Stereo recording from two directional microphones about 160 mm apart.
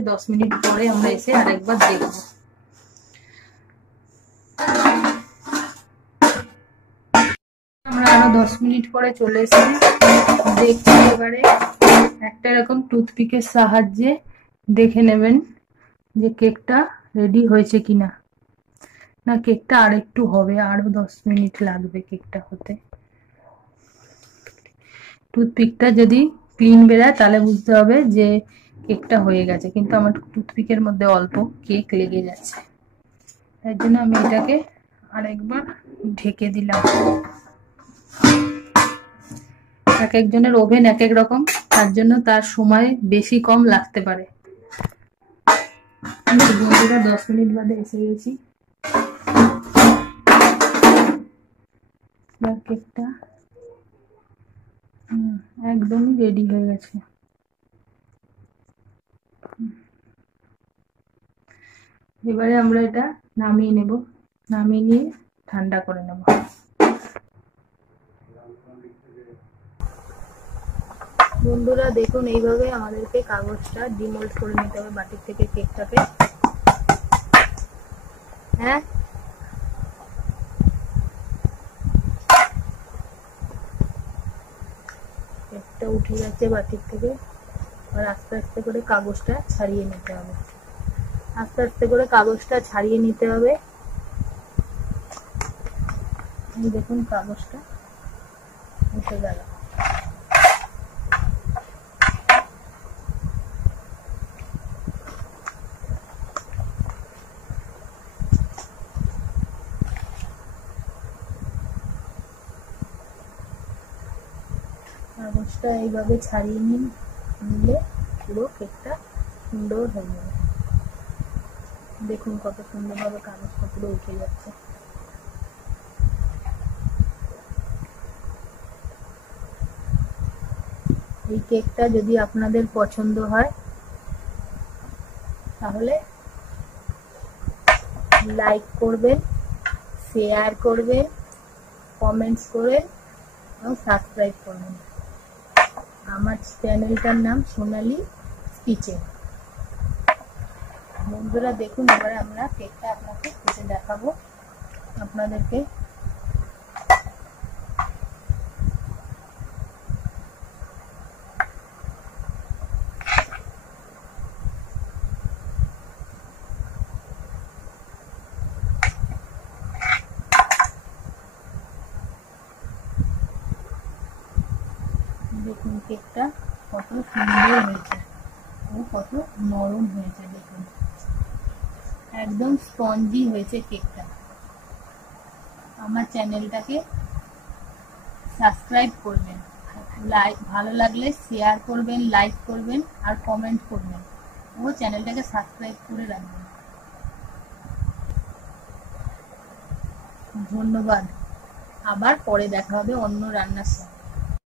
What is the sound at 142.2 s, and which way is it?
Speech, 20° right (ahead or behind).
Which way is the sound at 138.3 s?
15° right (ahead or behind).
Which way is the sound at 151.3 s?
Centre (ahead or behind).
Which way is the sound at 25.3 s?
90° right.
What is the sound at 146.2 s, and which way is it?
Speech, 20° right (ahead or behind).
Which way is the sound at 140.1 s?
20° right (ahead or behind).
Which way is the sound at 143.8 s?
25° right (ahead or behind).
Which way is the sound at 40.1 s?
65° right (ahead or behind).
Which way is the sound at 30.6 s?
80° right.